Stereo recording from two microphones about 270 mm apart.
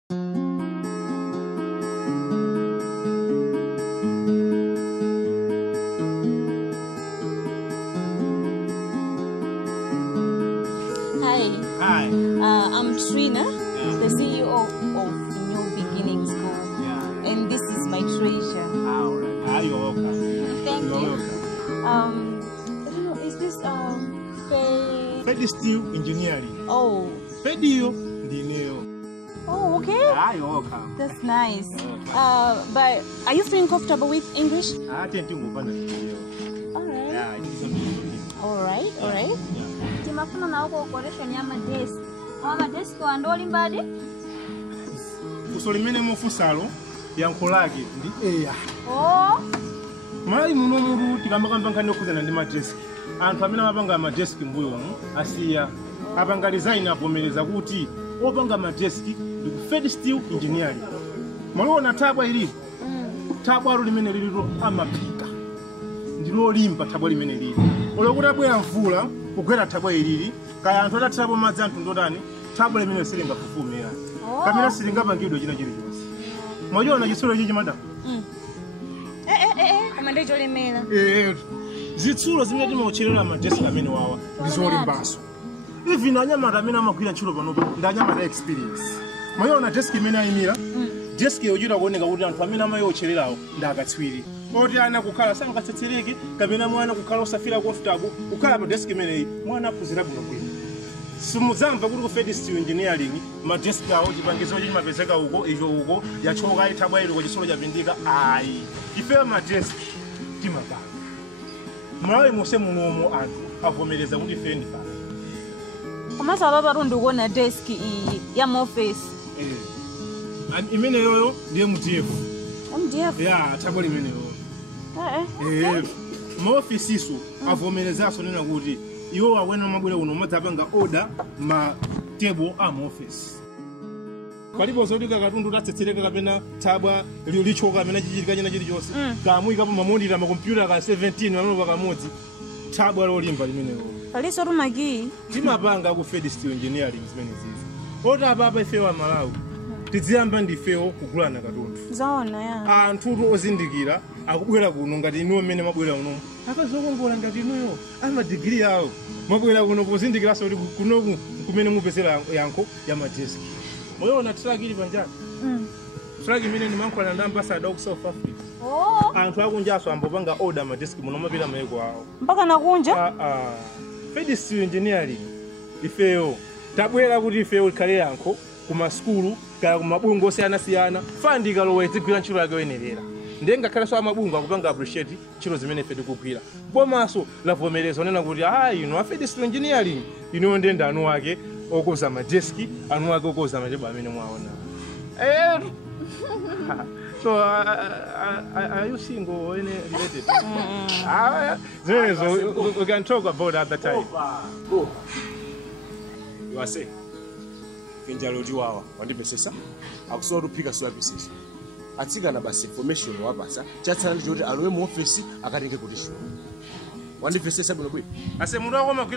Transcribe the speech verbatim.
Hi. Hi. Uh, I'm Trina, yeah. the C E O of New Beginnings School, yeah. and this is my treasure. Ah, all right. Ah, you're welcome. Thank you're you. Welcome. Um, I don't know. Is this um, Fe? Fedi Steel Engineering. Oh. Fedio Dineo. Oh, okay. Ah, you're welcome. That's nice. Uh, but are you feeling comfortable with English? I think you will find it. All right. Yeah, it's okay. All right. All right. Yeah. Timafuna na uko operation ya madesk. Mama desk wa ndoli mbadi? Usolimene mu fusalo yankolage ndi eya. Oh. Mali muno muru tikambakamba nkane okuzana ndi madesk. Anthu amene amapanga madesk mbuyo asiya. Apanga design avomereza kuti opanga madesk ndi ku Fedi Steel Engineering. Mwaliona tabwa ilipo. Mm. Tabwa limene liliro amapika. Ndilo limba tabwa limene lili. Olokuta bwera mvula kugwera tabwa ilili kaya anthu atatabo madzi anthu ndodani tabwa limene silinga kufumira. Oh. Kamera silinga pangidwe china chili chonse. Mwaliona chisolo chichi madam? Mm. Eh eh eh kamande cholemera. Eh. Zitsulo zimene timaucherera madesk amene wawa ndizolimbaso. Even anyamata amene amagwira ntchito panopa ndanyamata experience. Mwaliona desk imene ayimira? Mm. Desk yochita kuoneka kuti anthu amene amayochererawo ndakatswiri. Oti ana kukhala sangatsetsereke kapena mwana kukhala osafira comfortable kukhala pa desk imene mwana aphunzira bwino bwino. Simuzamva kuti ku Fedi Steel Engineering ma desk awo chipangizo chini mapezeka uko icho uko yachoka itabwa ile kwa chisolo chapindika ayi. Ife ma desk timapanga. Mwawe mose munomo anthu avomereza kuti fendi pa. Koma sababa rundi kuona desk iyi ya office. Eh. An imene yoyo ndiye mutiyefu. Mutiyefu. Ya tabwa limene yoyo. Eh eh. Mo office iso avomereza so nena kuti iwo awena mabwere uno madzapanga order ma table am office. Palipo zodika katundu tatsetsereka kapena tabwa lichoka kapena chichitika china chili chonse. Kamuyika pa mamonitor ma computer ka seventeen mamwe pakamodzi tabwa lolimba limene yo. Paliso rumagi timapanga ku Fedi Steel Engineering zimene zizi. Ota apa ifewa Malawi. Tidziyamba ndifewo kugulana katundu. Zaona ya. Anthu ozindikira akubwera kuno ngati inu amene mabwera kuno. Akazokongola ngati inuyo ama degree yawo. Mabwera kuno pozindikira so kuno kumene mupesera yanko ya madesk. Moyo na track ili panjani. Mm. Track imene ni mankhwala na ambassador ku South Africa. Oh. Anthu akunjaso ambopanga order madesk muno mapira mayiko awo. Mpaka nakunja? Ah ah. Fedi Steel Engineering ifeyo tabwera kuti ifeyo ikhale yanko kuma skulu kaya kumabungo osiyana siyana fandika lowe zigwira ntchito yake wenerera. Ndenga khala so amabungo akupanga appreciate ntchito zimene Fedi kugwira. Bomaso lavomereza nena kuti ah ino a Fedi Steel Engineering ino ndenda anu wake okoza madesk anu wake okoza matebo amene mwaona. Eh. So uh, uh, are you single or any related? Mm. Ah, so, so we, we can talk about that at the time. Go. You are saying? Kinjalo wawa wandipe sesa akusodo pika services atika na basi information wabasa chatana jodi alowe mu office akatenge kuti sho wandipe sesa bino bwi ase mundu akoma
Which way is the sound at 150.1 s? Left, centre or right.
Right.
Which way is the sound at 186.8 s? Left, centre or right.
Right.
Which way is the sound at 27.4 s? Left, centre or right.
Right.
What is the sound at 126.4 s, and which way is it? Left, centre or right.
A man's voice, right.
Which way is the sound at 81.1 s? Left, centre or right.
Right.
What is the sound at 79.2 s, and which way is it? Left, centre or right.
Music, left.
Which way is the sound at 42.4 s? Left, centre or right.
Centre.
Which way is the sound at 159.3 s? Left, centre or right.
Right.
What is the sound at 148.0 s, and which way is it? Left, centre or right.
A man's voice, right.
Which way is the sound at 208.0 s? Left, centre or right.
Centre.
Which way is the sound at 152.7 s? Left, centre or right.
Right.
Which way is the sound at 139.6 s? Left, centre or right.
Right.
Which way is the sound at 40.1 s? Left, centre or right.
Centre.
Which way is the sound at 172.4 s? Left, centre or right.
Centre.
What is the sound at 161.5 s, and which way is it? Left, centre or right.
Speech, right.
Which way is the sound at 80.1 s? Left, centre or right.
Left.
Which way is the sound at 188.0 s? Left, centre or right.
Right.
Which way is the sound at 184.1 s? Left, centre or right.
Right.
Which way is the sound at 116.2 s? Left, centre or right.
Centre.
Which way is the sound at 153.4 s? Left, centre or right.
Right.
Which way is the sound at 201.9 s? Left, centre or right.
Right.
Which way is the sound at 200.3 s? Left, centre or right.
Centre.